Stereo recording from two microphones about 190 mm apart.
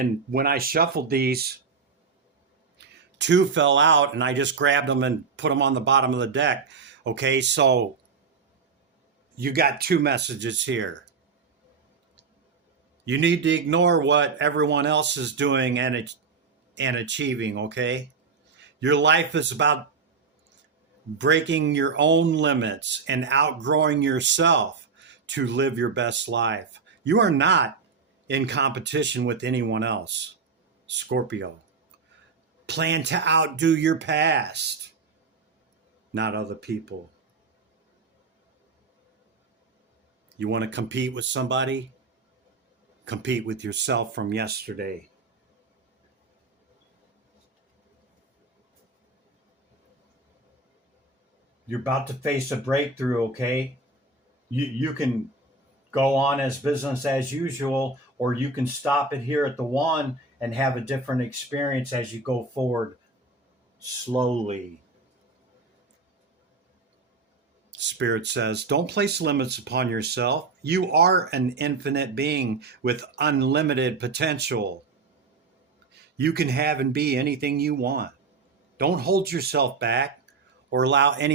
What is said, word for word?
And when I shuffled these, two fell out and I just grabbed them and put them on the bottom of the deck. Okay, so you got two messages here. You need to ignore what everyone else is doing and, and achieving, okay? Your life is about breaking your own limits and outgrowing yourself to live your best life. You are not in competition with anyone else, Scorpio. Plan to outdo your past, not other people. You want to compete with somebody? Compete with yourself from yesterday. You're about to face a breakthrough, okay? You, you can go on as business as usual, or you can stop it here at the one and have a different experience as you go forward slowly. Spirit says, don't place limits upon yourself. You are an infinite being with unlimited potential. You can have and be anything you want. Don't hold yourself back or allow any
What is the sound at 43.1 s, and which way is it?
Speech, 70° right (ahead or behind).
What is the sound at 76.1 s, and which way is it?
A man's voice, 55° right (ahead or behind).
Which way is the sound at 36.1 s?
65° right (ahead or behind).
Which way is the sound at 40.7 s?
70° right (ahead or behind).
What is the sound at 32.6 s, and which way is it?
Speech, 65° right (ahead or behind).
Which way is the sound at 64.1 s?
30° right (ahead or behind).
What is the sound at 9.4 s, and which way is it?
Speech, 50° right (ahead or behind).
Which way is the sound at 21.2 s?
70° right (ahead or behind).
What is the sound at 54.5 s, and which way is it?
Speech, 10° right (ahead or behind).